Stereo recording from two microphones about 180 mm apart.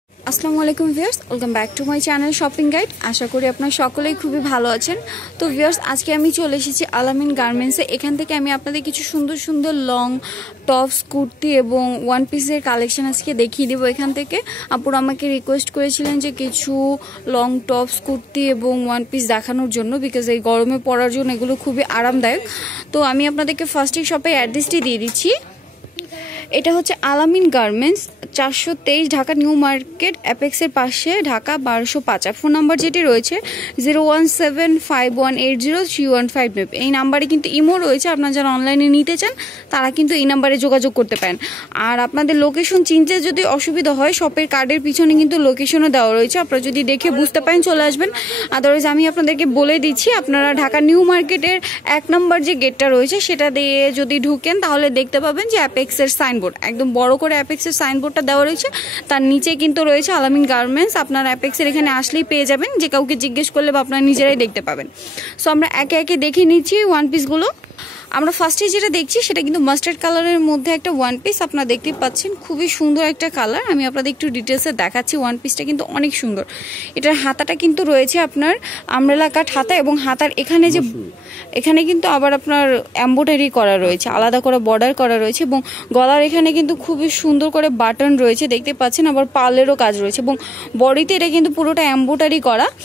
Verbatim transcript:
আসসালামু আলাইকুম viewers, welcome back to my channel shopping guide. আশা করি আপনারা সকলেই খুবই ভালো আছেন। তো ভিউয়ার্স, আজকে আমি চলে এসেছি আলামিন গার্মেন্টসে। এখান থেকে আমি আপনাদের কিছু সুন্দর সুন্দর লং টপস, কুর্তি এবং ওয়ান পিসের কালেকশন আজকে দেখিয়ে দেবো। এখান থেকে আপুরা আমাকে রিকোয়েস্ট করেছিলেন যে কিছু লং টপস, কুর্তি এবং ওয়ান পিস দেখানোর জন্য, বিকজ এই গরমে পরার জন্য এগুলো খুবই আরামদায়ক। তো আমি আপনাদেরকে ফার্স্টে শপের অ্যাড্রেসটি দিয়ে দিচ্ছি। এটা হচ্ছে আলামিন গার্মেন্টস, চারশো তেইশ ঢাকা নিউ মার্কেট, অ্যাপেক্সের পাশে, ঢাকা বারোশো পাঁচ। আর ফোন নাম্বার যেটি রয়েছে zero one seven five one eight zero three one five five. এই নাম্বারে কিন্তু ইমো রয়েছে, আপনারা যারা অনলাইনে নিতে চান তারা কিন্তু এই নাম্বারে যোগাযোগ করতে পারেন। আর আপনাদের লোকেশন চিনতে যদি অসুবিধা হয়, শপের কার্ডের পিছনে কিন্তু লোকেশনও দেওয়া রয়েছে, আপনারা যদি দেখে বুঝতে পারেন চলে আসবেন। আদারওয়াইজ আমি আপনাদেরকে বলে দিচ্ছি, আপনারা ঢাকা নিউ মার্কেটের এক নম্বর যে গেটটা রয়েছে সেটা দিয়ে যদি ঢুকেন তাহলে দেখতে পাবেন যে অ্যাপেক্সের সাইনবোর্ড, একদম বড় করে অ্যাপেক্সের সাইনবোর্ডটা দেওয়া রয়েছে, তার নিচে কিন্তু রয়েছে আলামিন গার্মেন্টস। আপনারা অ্যাপেক্সের এখানে আসলেই পেয়ে যাবেন, যে কাউকে জিজ্ঞেস করলে বা আপনারা নিজেরাই দেখতে পাবেন। সো আমরা একে একে দেখে নিচ্ছি ওয়ান পিসগুলো। আমরা ফার্স্টে যেটা দেখছি সেটা কিন্তু মাস্টার্ড কালারের মধ্যে একটা ওয়ান পিস, আপনারা দেখতে পাচ্ছেন খুবই সুন্দর একটা কালার। আমি আপনাদের একটু ডিটেলসে দেখাচ্ছি। ওয়ান পিসটা কিন্তু অনেক সুন্দর। এটার হাতাটা কিন্তু রয়েছে আপনার আমরেলা কাট হাতা, এবং হাতার এখানে যে এখানে কিন্তু আবার আপনার এমব্রয়ডারি করা রয়েছে, আলাদা করে বর্ডার করা রয়েছে, এবং গলার এখানে কিন্তু খুবই সুন্দর করে বাটন রয়েছে দেখতে পাচ্ছেন, আবার পার্লেরও কাজ রয়েছে, এবং বডিতে এটা কিন্তু পুরোটা এমব্রয়ডারি করা।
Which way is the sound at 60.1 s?
10° left (ahead or behind).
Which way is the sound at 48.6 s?
20° left (ahead or behind).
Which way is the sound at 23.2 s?
5° left (ahead or behind).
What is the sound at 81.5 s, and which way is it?
Speech, 5° right (ahead or behind).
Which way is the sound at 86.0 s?
Centre (ahead or behind).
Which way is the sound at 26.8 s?
5° left (ahead or behind).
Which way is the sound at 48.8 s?
10° left (ahead or behind).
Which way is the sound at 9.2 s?
20° left (ahead or behind).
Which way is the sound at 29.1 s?
5° left (ahead or behind).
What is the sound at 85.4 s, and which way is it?
Speech, 20° left (ahead or behind).